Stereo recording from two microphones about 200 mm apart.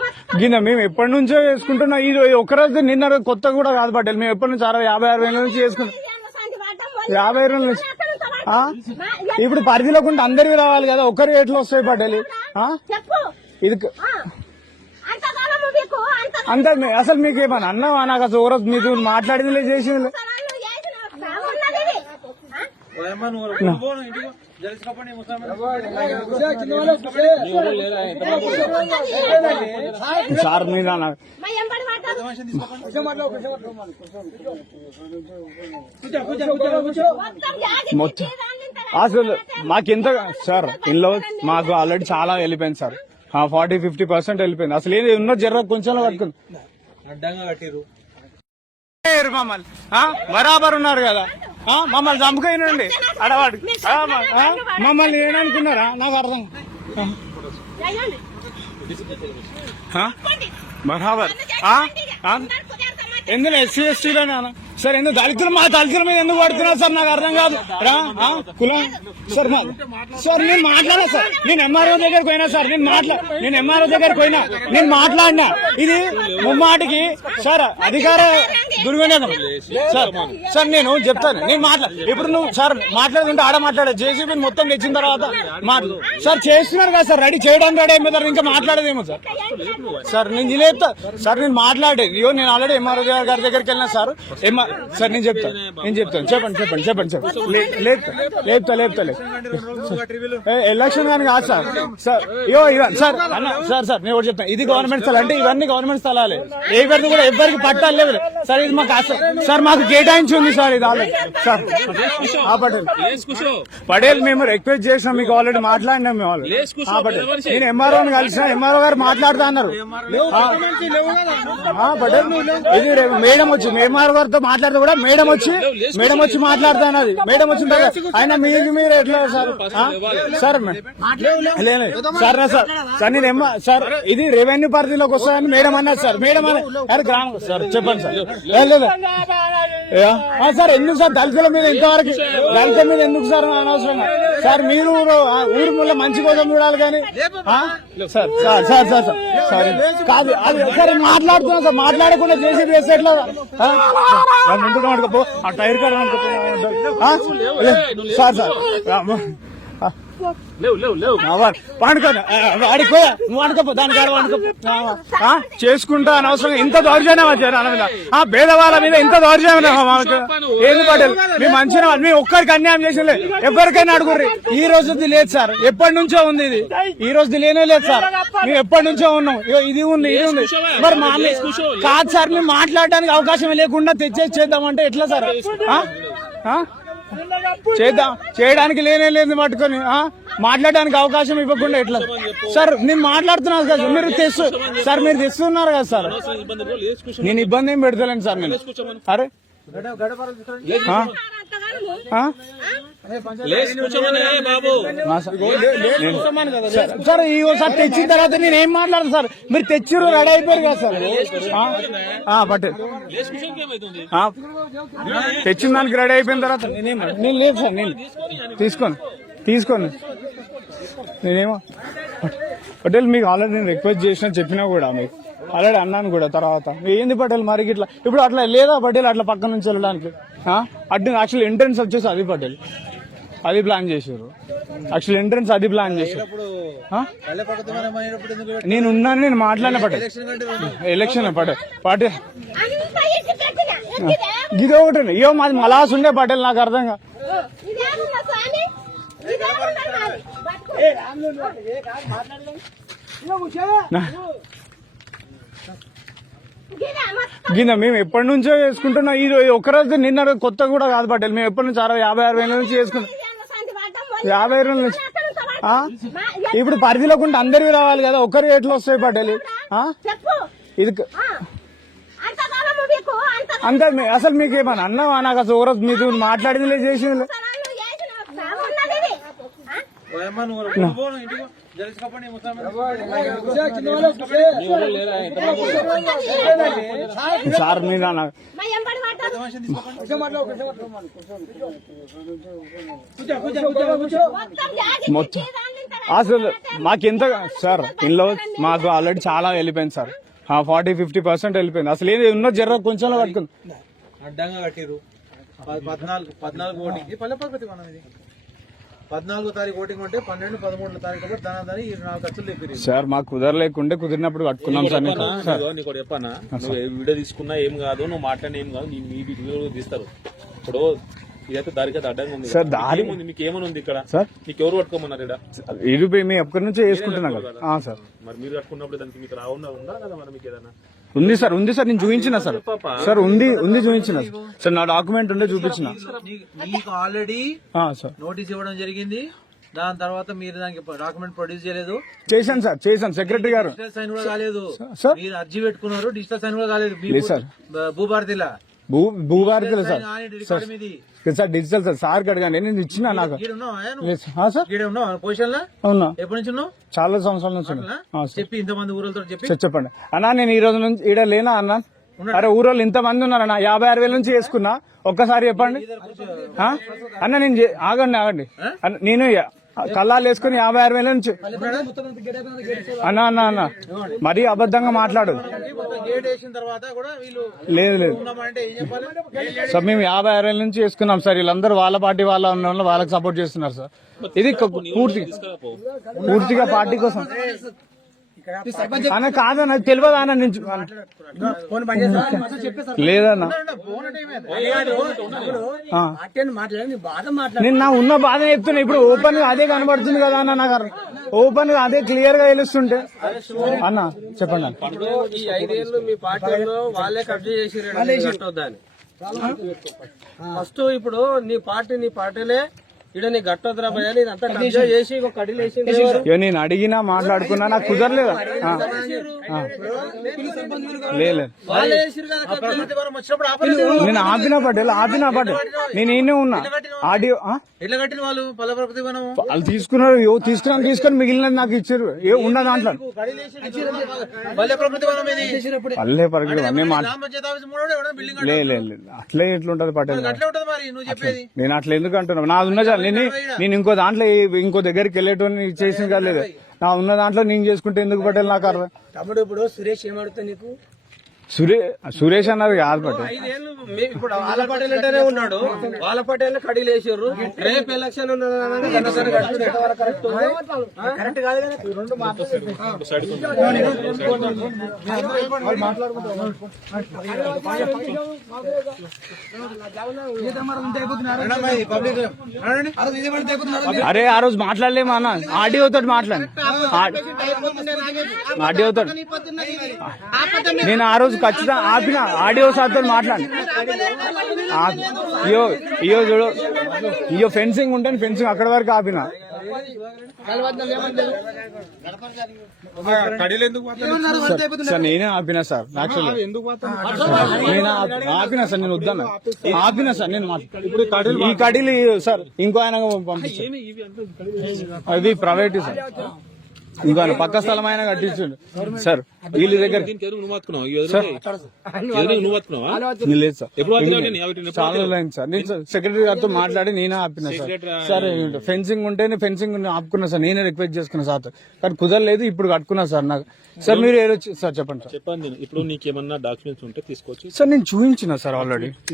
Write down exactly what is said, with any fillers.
గిన్న మేము ఎప్పటి నుంచో వేసుకుంటున్నా. ఈ ఒక్కరోజు నిన్న కొత్త కూడా కాదు పట్టేది. మేము ఎప్పటి నుంచి అరవై యాభై అరవై ఏళ్ళ నుంచి వేసుకుంటాం. యాభై రోజుల నుంచి ఇప్పుడు పరిధిలోకుంటే అందరికి రావాలి కదా. ఒక్కరు ఎట్లా వస్తాయి పట్టేది? ఇది అంతే. అసలు మీకు ఏమన్నా అన్నావా? నాకు అసలు ఒకరోజు మీకు మాట్లాడింది చేసింది. సార్ మీద మొత్తం అసలు మాకెంత సార్ ఇంట్లో మాకు ఆల్రెడీ చాలా వెళ్ళిపోయింది సార్. ఫార్టీ ఫిఫ్టీ పర్సెంట్ వెళ్ళిపోయింది. అసలు ఏది ఉన్న జర్ర కొంచెం కట్టుకుంది. మమ్మల్ని బరాబర్ ఉన్నారు కదా. మమ్మల్ని చంపుకైనండి అడవాడు. మమ్మల్ని ఏమనుకున్నారా? నాకు అర్థం బరాబర్. ఎందుకు ఎస్సీ ఎస్టీలోనే సార్? ఎందుకు దళితులు మా దళితుల మీద ఎందుకు పడుతున్నారు సార్? నాకు అర్థం కాదు. కులం సార్ సార్ నేను మాట్లాడా సార్. నేను ఎంఆర్ఓ దగ్గరకు పోయినా సార్. నేను మాట్లా నేను ఎంఆర్ఓ దగ్గరకు పోయినా నేను మాట్లాడినా. ఇది ముమ్మాటికి సార్ అధికార దుర్వినియోగం సార్. సార్ నేను చెప్తాను. నేను మాట్లా ఇప్పుడు నువ్వు సార్ మాట్లాడుతుంటే ఆడ మాట్లాడే జేసీబీ మొత్తం తెచ్చిన తర్వాత మాట్లా సార్ చేస్తున్నారు కదా సార్. రెడీ చేయడానికి రెడీ అయిపోతారు. ఇంకా మాట్లాడేదేమో సార్. సార్ నేను చెప్తా సార్. నేను మాట్లాడేది ఇయో నేను ఆల్రెడీ ఎంఆర్ఓ గారి దగ్గరికి వెళ్ళినా సార్. ఎంఆర్ సార్ నేను చెప్తాను నేను చెప్తాను చెప్పండి చెప్పండి చెప్పండి సార్. లేపుతా లేపుతా లేపుతా లేదు ఎలక్షన్ కానీ కాదు సార్. సార్ ఇయో ఇవన్నీ సార్ అన్న సార్ సార్ నేను ఒకటి చెప్తాను. ఇది గవర్నమెంట్ స్థలం అంటే ఇవన్నీ గవర్నమెంట్ స్థలాలే. ఎవరిది కూడా ఎవరికి పట్టాలి లేదు సార్. ఇది మాకు సార్ మాకు కేటాయించి ఉంది సార్. ఇది ఆల్రెడీ సార్ పటేల్ పటేల్ మేము రిక్వెస్ట్ చేసినాం. మీకు ఆల్రెడీ మాట్లాడినాం మేము ఆల్రెడీ. నేను ఎంఆర్ఓని కలిసిన. ఎంఆర్ఓ గారు మాట్లాడుతా అన్నారు పటేల్. ఇది మేడం వచ్చి ఎంఆర్ఓ గారితో మాట్లాడితే కూడా మేడం వచ్చి మేడం వచ్చి మాట్లాడుతా అన్నది. మేడం వచ్చిన ఆయన మీరు మీరు ఎట్లా sir? Sir sir sir sir నేను సార్ ఇది రెవెన్యూ పరిధిలోకి వస్తాయని మేడం అన్నారు సార్. మేడం అన్నారు గ్రామం సార్. చెప్పండి సార్. సార్ ఎందుకు సార్ దళితుల మీద ఇంతవరకు దళితుల మీద ఎందుకు సార్ అనవసరంగా సార్? మీరు ఊరు ముళ్ళ మంచి కోసం చూడాలి కానీ sir sir sir sir sir కాదు అది సార్ మాట్లాడుతున్నా సార్. మాట్లాడకుండా చేసి చేస్తే ఎట్లా ముందుగా అనుకోపో ఆ టైర్ కాడ సార్ సార్ పండుకొని అడిగిపో నువ్వు అనుకోపో దాని కాడ అనుకో చేసుకుంటా అనవసరం. ఇంత దౌర్జన్యం వచ్చారు ఆ పేదవాళ్ళ మీద ఇంత దౌర్జన్యం మాకు ఏంది పటేల్? మేము మంచిగా మేము ఒక్కరికి అన్యాయం చేసిన ఎవరికైనా అడుగుర్రి. ఈ రోజుది లేదు సార్. ఎప్పటి నుంచో ఉంది ఇది. ఈ రోజుది లేనే లేదు సార్. మేము ఎప్పటి నుంచో ఉన్నాం. ఇది ఉంది ఇది ఉంది మరి మా కాదు సార్. మేము మాట్లాడడానికి అవకాశం లేకుండా తెచ్చేసి చేద్దామంటే ఎట్లా సార్? చేద్దాం చేయడానికి లేనే లేదు పట్టుకొని మాట్లాడడానికి అవకాశం ఇవ్వకుండా ఎట్లా సార్? నేను మాట్లాడుతున్నాను కదా. మీరు తెస్తు సార్ మీరు తెస్తున్నారు కదా సార్. నేను ఇబ్బంది ఏం పెడతలేను సార్. నేను అరే సార్ ఈసారి తెచ్చిన తర్వాత నేను ఏం మాట్లాడతాను సార్? మీరు తెచ్చిర్రు రెడీ అయిపోయారు కదా సార్. పట్టేది తెచ్చిన దానికి రెడీ అయిపోయిన తర్వాత నేనేం నేను లేదు సార్. నేను తీసుకోండి తీసుకోండి నేనేమో పటేల్ మీకు ఆల్రెడీ నేను రిక్వెస్ట్ చేసినా చెప్పినా కూడా మీకు ఆల్రెడీ అన్నాను కూడా. తర్వాత ఏంది పటేల్ మరి ఇట్లా ఇప్పుడు అట్లా లేదా పటేల్ అట్లా పక్క నుంచి వెళ్ళడానికి? అటు యాక్చువల్ ఎంట్రన్స్ వచ్చేసి అది పటేల్ అది ప్లాన్ చేశారు. యాక్చువల్ ఎంట్రన్స్ అది ప్లాన్ చేశారు. నేను ఉన్నాను నేను మాట్లాడిన పటేల్ ఎలక్షన్ పటేల్ పటేల్ ఇది ఒకటి ఇయో మాది మలాస్ ఉండే పటేల్. నాకు అర్థంగా గిన్న మేము ఎప్పటి నుంచో వేసుకుంటున్నా. ఈ ఒక్కరోజు నిన్న కొత్త కూడా కాదు పటేల్. మేము ఎప్పటి నుంచి అరవై యాభై అరవై ఏళ్ళ నుంచి వేసుకుంటాం. యాభై రోజుల నుంచి ఇప్పుడు పరిధిలోకుంటే అందరికి రావాలి కదా. ఒక్కరు ఎట్లా వస్తాయి పటేల్? ఇది అంతే. అసలు మీకు ఏమన్నా అన్నావా? నాకు అసలు ఒకరోజు మీరు మాట్లాడింది చేసింది సార్. మీరు మొత్తం అసలు మాకెంత సార్ ఇంట్లో మాకు ఆల్రెడీ చాలా వెళ్ళిపోయింది సార్. ఫార్టీ ఫిఫ్టీ పర్సెంట్ వెళ్ళిపోయింది. అసలు ఏది ఉన్న జర్ర కొంచెం కట్టుకుంది. అడ్డంగా కట్టిరు. పద్నాలుగు పద్నాలుగు ఓటింగ్ పల్లె ప్రగతి మనం ఇది పద్నాలుగో తారీఖు ఓటింగ్ ఉంటే పన్నెండు పదమూడు తారీఖు దాని ఇరవై నాలుగు ఖర్చులు చెప్పారు సార్. మాకు కుదరలేకుంటే కుదిరినప్పుడు కట్టుకున్నాం సార్. నీకు చెప్పానా, నువ్వు వీడియో తీసుకున్నా ఏం కాదు, నువ్వు మాట్లాడిన ఏం కాదు, మీ వీడియో తీస్తారు. ఇప్పుడు ఇదైతే దారికి అయితే అడ్డంగా ఉంది సార్. దారి ఉంది. మీకు ఏమని ఉంది ఇక్కడ సార్? మీకు ఎవరు పట్టుకోమన్నారు? ఇక్కడ ఇరుపై మీ అక్కడి నుంచే వేసుకుంటున్నా కదా సార్. మరి మీరు కట్టుకున్నప్పుడు దానికి మీకు రాకుండా ఉందా కదా? మరి మీకు ఏదైనా ఉంది సార్? ఉంది సార్, నేను చూపించిన సార్. సార్ ఉంది ఉంది చూపించిన సార్. నా డాక్యుమెంట్ ఉండే చూపించిన. మీకు ఆల్రెడీ నోటీస్ ఇవ్వడం జరిగింది. దాని తర్వాత మీరు దానికి డాక్యుమెంట్ ప్రొడ్యూస్ చేయలేదు. చేశాను సార్, చేశాను. సెక్రటరీ గారు డిజిటల్ సైన్ కూడా కాలేదు. మీరు అర్జీ పెట్టుకున్నారు, డిజిటల్ సైన్ కూడా కాలేదు sir. భూభారతిలా భూభారతిలో sir sir digital sir. Sir అడగానే నేను ఇచ్చిన. నాకు ఎప్పటి నుంచి ఉన్నావు? చాలా సంవత్సరాల నుంచి. చెప్పి ఇంతమంది ఊరోళ్ళతో చెప్పి చెప్పండి అన్నా. నేను ఈ రోజు నుంచి ఈడ లేనా అన్నా? అరే ఊరోళ్ళు ఇంతమంది ఉన్నారన్నా. యాభై ఆరు వేల నుంచి వేసుకున్నా. ఒక్కసారి చెప్పండి అన్న. నేను ఆగండి ఆగండి నేను కళ్ళాలు వేసుకుని యాభై ఆరు వేల నుంచి అన్న అన్న అన్న మరీ అబద్ధంగా మాట్లాడు. లేదు లేదు సార్, మేము యాభై ఆరు వేల నుంచి వేసుకున్నాం సార్. వీళ్ళందరూ వాళ్ళ పార్టీ వాళ్ళ ఉన్న వాళ్ళు వాళ్ళకి సపోర్ట్ చేస్తున్నారు సార్. ఇది పూర్తిగా పూర్తిగా పార్టీ కోసం అన్న. కాదన్న తెలియదు అన్న. నుంచి లేదన్నా నేను నా ఉన్న బాధ చెప్తున్నా. ఇప్పుడు ఓపెన్ గా అదే కనబడుతుంది కదా అన్న. నాకు ఓపెన్ గా అదే క్లియర్ గా తెలుస్తుంటే అన్న చెప్పండి అన్న. ఈ ఐదేళ్లు మీ పార్టీలో వాళ్ళే కబ్జా చేసి ఫస్ట్ ఇప్పుడు నీ పార్టీ నీ పార్టీలే నేను అడిగినా మాట్లాడుకున్నా నాకు కుదరలేదు. నేను ఆపిన పటేల్ ఆపిన పటేల్ నేను ఈయనే ఉన్నా. ఆడియో వాళ్ళు తీసుకున్నారు. తీసుకున్నాను తీసుకొని మిగిలినది నాకు ఇచ్చారు. ఏ ఉన్న దాంట్లో పల్లె ప్రకృతి లేదు. అట్లే ఎట్లుంటది పటేల్? నేను అట్లా ఎందుకు అంటున్నా? నాది ఉన్న చాలు. నేను నేను ఇంకో దాంట్లో ఇంకో దగ్గరికి వెళ్ళేటోని చేసిన కాలేదు. నా ఉన్న దాంట్లో నేను చేసుకుంటే ఎందుకు పటేల్? నాకు అర్థం. తమ్ముడు ఇప్పుడు సురేష్ ఏమడుతా నీకు? సురేష్ అన్నారు కాదు పటేల్. ఇప్పుడు వాళ్ళ పటేల్ అంటేనే ఉన్నాడు. వాళ్ళ పటేల్ కడీలు వేసారు. రేపు ఎలక్షన్ అరే ఆ రోజు మాట్లాడలేమా అన్న? ఆడియోతో మాట్లాడి ఆడియోతో నేను ఆ రోజు ఖచ్చితంగా ఆపిన. ఆడియో సార్తో మాట్లాడి ఇయో ఇయో చూడు ఇయో ఫెన్సింగ్ ఉంటే ఫెన్సింగ్ అక్కడ వరకు ఆపిన. సార్ నేనే ఆపిన సార్. యాక్చువల్లీ నేను ఆపిన సార్. నేను వద్దన్నా ఆపిన సార్. నేను ఈ కడీలు సార్ ఇంకో ఆయన పంపించాను. అది ప్రైవేట్ సార్. ఇంకో పక్క స్థలం ఆయన కట్టించండి సార్. వీళ్ళ దగ్గర లేదు సార్. చాలా లైన్ సార్. నేను సెక్రటరీ గారితో మాట్లాడి నేనే ఆపిన సార్. సార్ ఫెన్సింగ్ ఉంటేనే ఫెన్సింగ్ ఆపుకున్నా సార్. నేనే రిక్వెస్ట్ చేసుకున్నా సార్. కానీ కుదరలేదు. ఇప్పుడు కట్టుకున్నా సార్. నాకు సార్ మీరు సార్ చెప్పండి సార్. చెప్పండి. ఇప్పుడు నీకేమన్నా డాక్యుమెంట్స్ ఉంటే తీసుకోవచ్చు సార్. నేను చూపించిన సార్ ఆల్రెడీ.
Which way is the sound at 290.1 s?
15° right (ahead or behind).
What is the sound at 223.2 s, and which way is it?
A man's voice, 20° left (ahead or behind).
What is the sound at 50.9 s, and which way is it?
Speech, 25° left (ahead or behind).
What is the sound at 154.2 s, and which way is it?
Speech, 10° left (ahead or behind).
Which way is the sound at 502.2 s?
15° right (ahead or behind).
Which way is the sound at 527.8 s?
20° right (ahead or behind).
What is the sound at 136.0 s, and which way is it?
A man's voice, 30° left (ahead or behind).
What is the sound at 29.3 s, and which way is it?
A man's voice, centre (ahead or behind).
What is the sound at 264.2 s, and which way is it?
A man's voice, 15° left (ahead or behind).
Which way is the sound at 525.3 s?
40° right (ahead or behind).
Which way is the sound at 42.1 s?
5° right (ahead or behind).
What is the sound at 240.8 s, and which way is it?
Speech, 5° right (ahead or behind).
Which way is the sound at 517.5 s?
45° right (ahead or behind).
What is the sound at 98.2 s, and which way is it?
A man's voice, 25° left (ahead or behind).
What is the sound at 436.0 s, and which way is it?
A man's voice, 15° left (ahead or behind).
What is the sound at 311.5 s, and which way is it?
A man's voice, 15° right (ahead or behind).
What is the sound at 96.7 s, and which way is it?
Speech, 10° right (ahead or behind).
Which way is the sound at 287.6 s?
20° left (ahead or behind).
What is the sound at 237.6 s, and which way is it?
A man's voice, 20° right (ahead or behind).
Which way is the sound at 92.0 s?
15° left (ahead or behind).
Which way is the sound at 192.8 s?
10° right (ahead or behind).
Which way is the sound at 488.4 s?
15° left (ahead or behind).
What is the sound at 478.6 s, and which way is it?
A man's voice, 5° left (ahead or behind).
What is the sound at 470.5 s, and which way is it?
A man's voice, 20° right (ahead or behind).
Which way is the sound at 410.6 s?
Centre (ahead or behind).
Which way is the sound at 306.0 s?
10° right (ahead or behind).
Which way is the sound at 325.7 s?
10° left (ahead or behind).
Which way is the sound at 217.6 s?
40° left (ahead or behind).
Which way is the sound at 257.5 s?
5° left (ahead or behind).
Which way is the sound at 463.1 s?
45° right (ahead or behind).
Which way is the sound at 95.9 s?
5° left (ahead or behind).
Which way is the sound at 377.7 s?
15° left (ahead or behind).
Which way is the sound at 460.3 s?
Centre (ahead or behind).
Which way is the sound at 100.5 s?
25° left (ahead or behind).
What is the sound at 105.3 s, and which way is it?
A man's voice, 10° right (ahead or behind).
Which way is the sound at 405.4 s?
Centre (ahead or behind).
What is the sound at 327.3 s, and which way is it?
Speech, 10° right (ahead or behind).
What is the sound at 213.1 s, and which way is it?
A man's voice, 40° right (ahead or behind).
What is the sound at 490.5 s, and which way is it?
A man's voice, 55° right (ahead or behind).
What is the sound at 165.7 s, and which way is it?
A man's voice, centre (ahead or behind).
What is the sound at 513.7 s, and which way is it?
Speech, 40° right (ahead or behind).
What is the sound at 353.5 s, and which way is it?
Speech, centre (ahead or behind).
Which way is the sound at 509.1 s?
Centre (ahead or behind).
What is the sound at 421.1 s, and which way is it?
A man's voice, centre (ahead or behind).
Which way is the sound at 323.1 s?
10° right (ahead or behind).